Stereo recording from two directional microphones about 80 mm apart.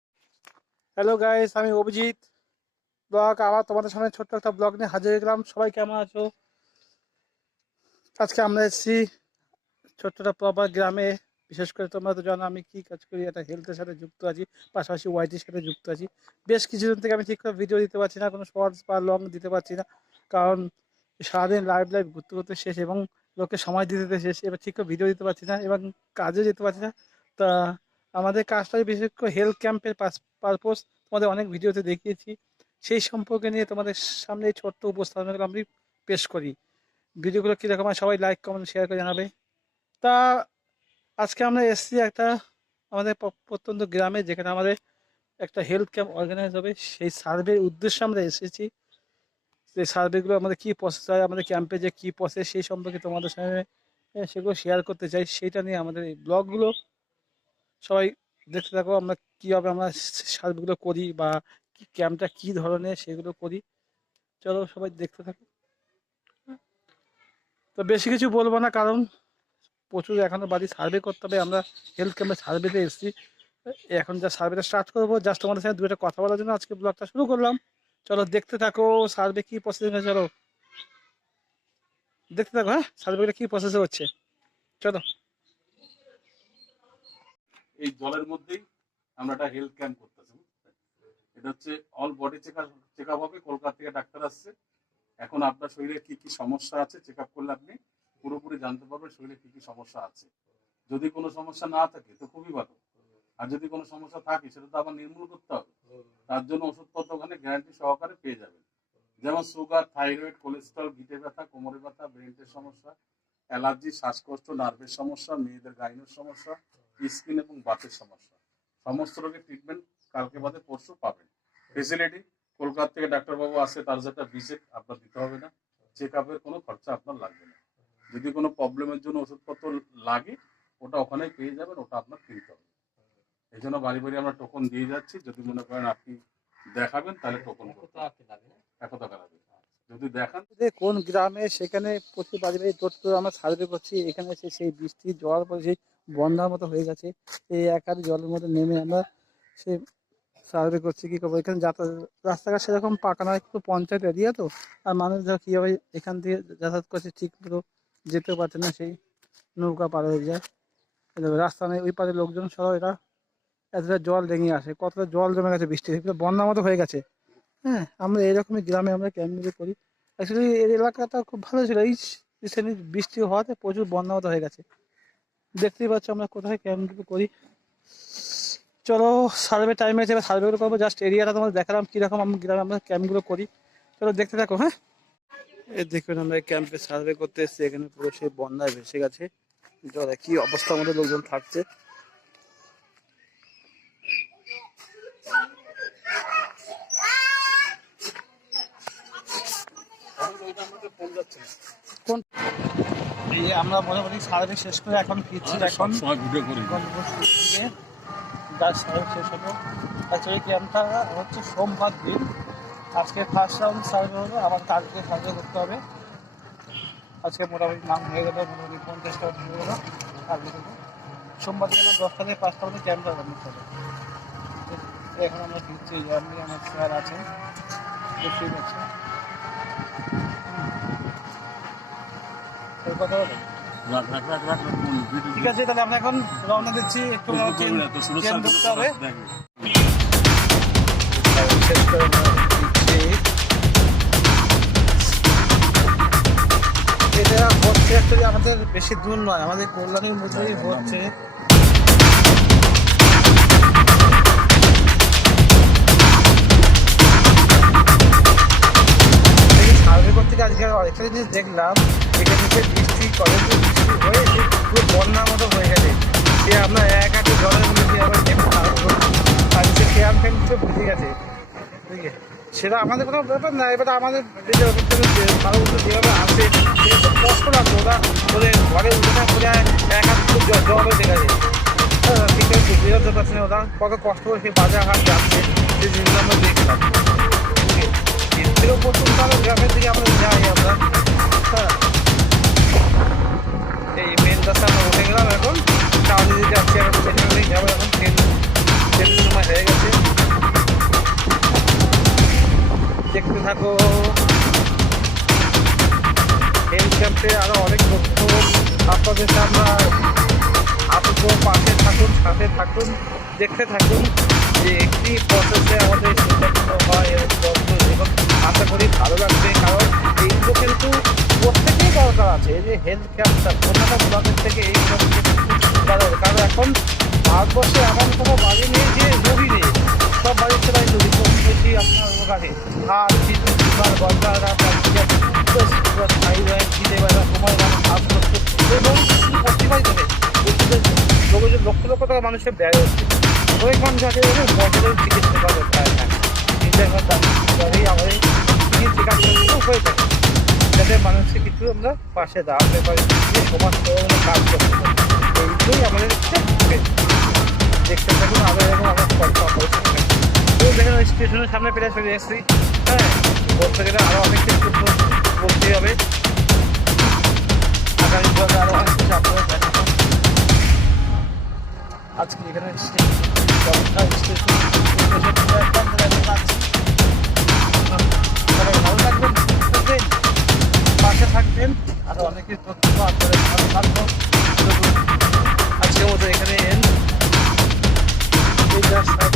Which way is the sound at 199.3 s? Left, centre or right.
Left.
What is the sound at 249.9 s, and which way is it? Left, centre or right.
Speech, right.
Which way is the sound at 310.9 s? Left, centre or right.
Centre.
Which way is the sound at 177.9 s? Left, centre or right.
Centre.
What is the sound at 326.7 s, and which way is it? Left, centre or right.
Speech, centre.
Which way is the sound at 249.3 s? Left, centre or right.
Right.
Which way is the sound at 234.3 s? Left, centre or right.
Left.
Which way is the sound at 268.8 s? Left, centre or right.
Centre.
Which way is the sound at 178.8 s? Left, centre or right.
Centre.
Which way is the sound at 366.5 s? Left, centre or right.
Centre.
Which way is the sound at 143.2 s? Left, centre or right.
Right.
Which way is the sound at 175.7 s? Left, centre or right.
Left.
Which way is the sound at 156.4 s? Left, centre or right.
Centre.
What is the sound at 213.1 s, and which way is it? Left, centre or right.
Speech, right.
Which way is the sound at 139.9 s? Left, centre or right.
Left.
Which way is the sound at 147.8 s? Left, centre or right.
Right.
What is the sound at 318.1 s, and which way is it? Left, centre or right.
Music, centre.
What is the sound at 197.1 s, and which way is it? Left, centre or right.
Child singing, left.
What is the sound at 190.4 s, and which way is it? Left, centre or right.
Speech, left.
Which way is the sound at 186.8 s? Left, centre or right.
Centre.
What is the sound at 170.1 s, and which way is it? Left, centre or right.
Speech, centre.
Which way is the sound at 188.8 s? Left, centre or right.
Centre.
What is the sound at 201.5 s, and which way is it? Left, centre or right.
Rub, left.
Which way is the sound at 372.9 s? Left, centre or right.
Centre.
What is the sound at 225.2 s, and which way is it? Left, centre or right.
Speech, left.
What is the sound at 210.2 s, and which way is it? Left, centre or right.
Speech, right.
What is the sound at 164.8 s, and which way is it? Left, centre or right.
Speech, centre.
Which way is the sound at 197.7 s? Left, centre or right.
Left.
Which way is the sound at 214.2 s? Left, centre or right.
Left.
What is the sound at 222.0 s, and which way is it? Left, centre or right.
Speech, left.